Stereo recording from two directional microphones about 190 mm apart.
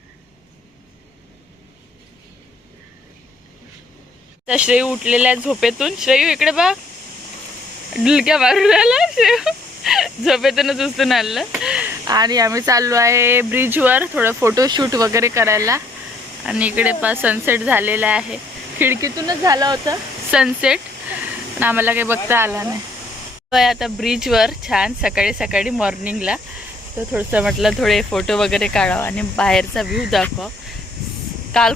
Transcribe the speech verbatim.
श्रेयू उठलेल्या झोपेतून. श्रेयू इकडे बघ, डुलक्या मारून राहिला. श्रेयू झोपेतूनच उचलून आणलं. आणि आम्ही चाललो आहे ब्रिजवर थोडं फोटोशूट वगैरे करायला. आणि इकडे पा सनसेट झालेला आहे. खिडकीतूनच झाला होता सनसेट, पण आम्हाला काही बघता आला नाही. आता ब्रिजवर छान सकाळी सकाळी मॉर्निंगला तर थोडंसं म्हटलं थोडे फोटो वगैरे काढावं आणि बाहेरचा व्ह्यू दाखवा. काल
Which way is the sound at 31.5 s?
5° left (ahead or behind).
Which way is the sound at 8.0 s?
5° right (ahead or behind).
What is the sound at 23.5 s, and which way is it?
Speech, centre (ahead or behind).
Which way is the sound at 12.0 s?
20° right (ahead or behind).